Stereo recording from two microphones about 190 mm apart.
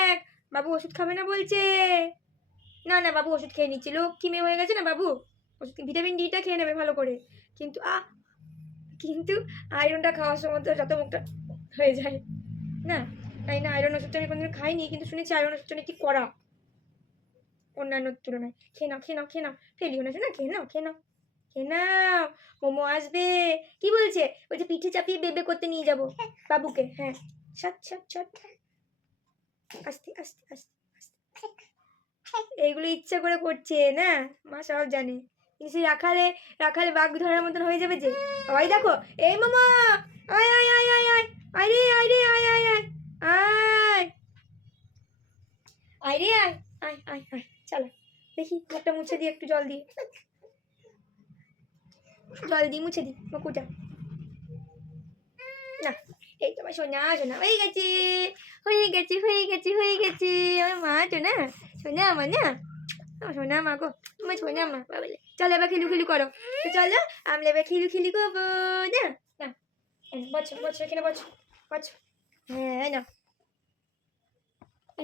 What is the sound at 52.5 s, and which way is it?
Speech, 20° right (ahead or behind).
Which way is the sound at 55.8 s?
15° right (ahead or behind).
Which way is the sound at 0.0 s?
15° right (ahead or behind).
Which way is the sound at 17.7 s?
10° right (ahead or behind).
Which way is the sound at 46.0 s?
10° right (ahead or behind).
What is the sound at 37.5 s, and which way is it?
A woman's voice, 10° right (ahead or behind).